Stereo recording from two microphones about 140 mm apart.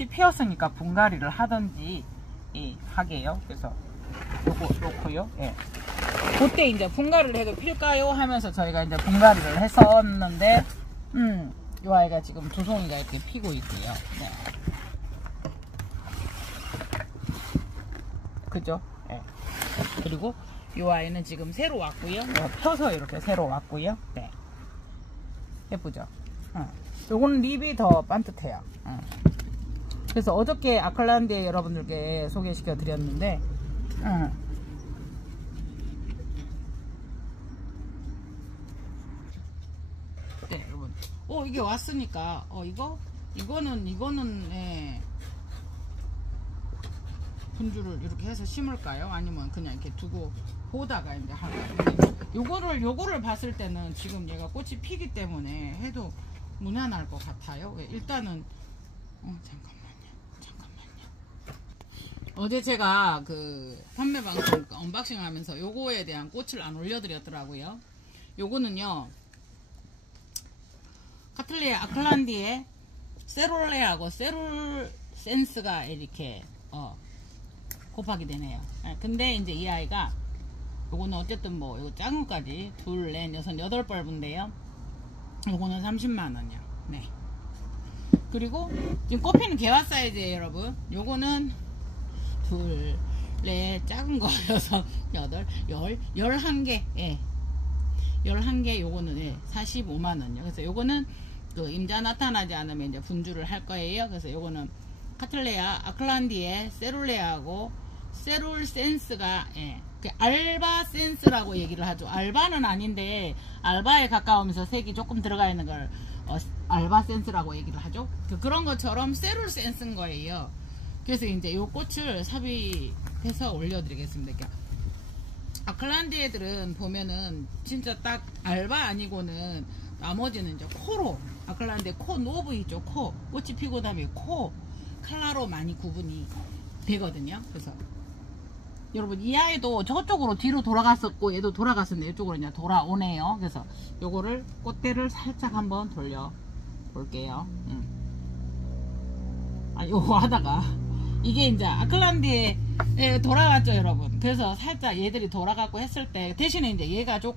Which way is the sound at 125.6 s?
70° left (ahead or behind).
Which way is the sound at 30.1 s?
20° left (ahead or behind).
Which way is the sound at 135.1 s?
75° left (ahead or behind).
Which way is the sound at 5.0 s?
15° left (ahead or behind).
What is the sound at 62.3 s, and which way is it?
Speech, 45° left (ahead or behind).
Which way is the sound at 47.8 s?
60° left (ahead or behind).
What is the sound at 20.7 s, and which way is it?
Speech, 80° left.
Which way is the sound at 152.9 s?
65° left (ahead or behind).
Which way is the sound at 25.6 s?
25° left (ahead or behind).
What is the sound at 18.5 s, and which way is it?
Speech, 20° left (ahead or behind).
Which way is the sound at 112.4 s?
55° left (ahead or behind).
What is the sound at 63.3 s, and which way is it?
Speech, 70° left (ahead or behind).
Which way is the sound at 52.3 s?
45° left (ahead or behind).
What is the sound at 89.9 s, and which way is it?
Speech, 75° left (ahead or behind).